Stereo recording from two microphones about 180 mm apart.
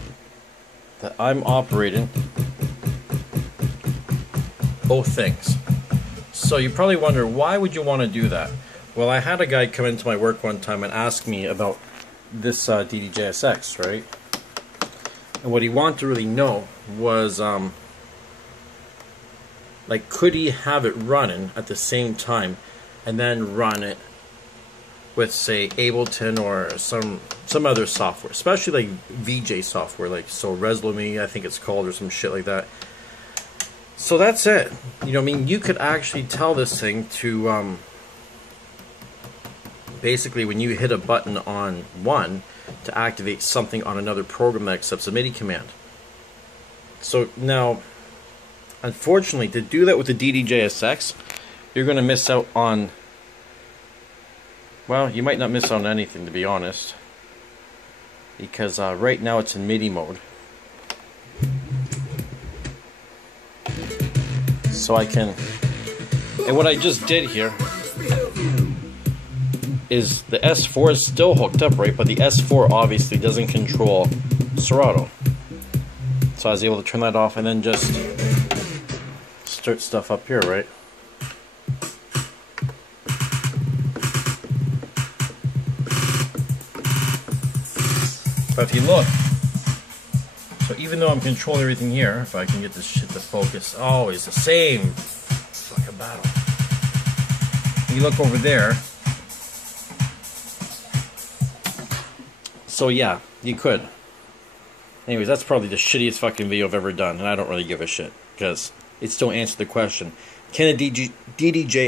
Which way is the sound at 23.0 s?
20° right (ahead or behind).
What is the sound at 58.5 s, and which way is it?
Speech, 10° right (ahead or behind).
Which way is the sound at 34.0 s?
15° left (ahead or behind).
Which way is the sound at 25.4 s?
10° left (ahead or behind).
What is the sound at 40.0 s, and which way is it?
Speech, 10° left (ahead or behind).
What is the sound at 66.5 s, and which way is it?
Speech, 10° right (ahead or behind).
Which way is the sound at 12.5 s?
30° right (ahead or behind).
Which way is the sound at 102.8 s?
10° left (ahead or behind).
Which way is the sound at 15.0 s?
20° right (ahead or behind).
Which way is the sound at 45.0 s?
10° left (ahead or behind).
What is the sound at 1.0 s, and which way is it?
Speech, 5° right (ahead or behind).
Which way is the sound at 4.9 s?
Centre (ahead or behind).